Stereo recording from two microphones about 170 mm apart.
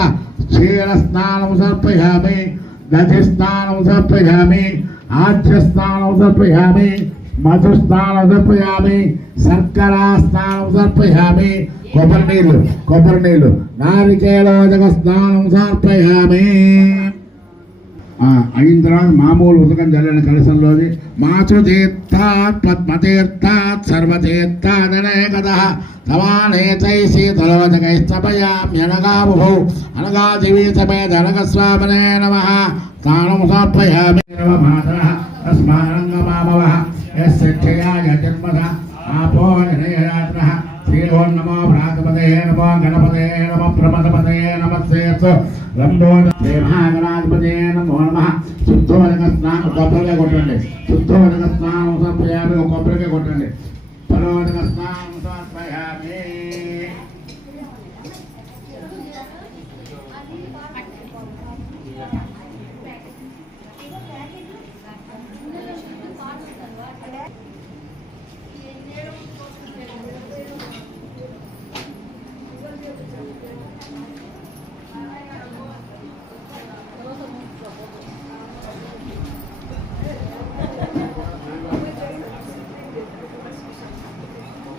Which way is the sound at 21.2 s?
90° left.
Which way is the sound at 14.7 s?
90° right.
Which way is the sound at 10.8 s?
30° right (ahead or behind).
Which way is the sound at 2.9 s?
15° left (ahead or behind).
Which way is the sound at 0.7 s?
20° left (ahead or behind).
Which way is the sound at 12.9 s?
45° right (ahead or behind).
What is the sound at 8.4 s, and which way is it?
Music, 10° right (ahead or behind).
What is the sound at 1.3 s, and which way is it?
Mantra, 30° left (ahead or behind).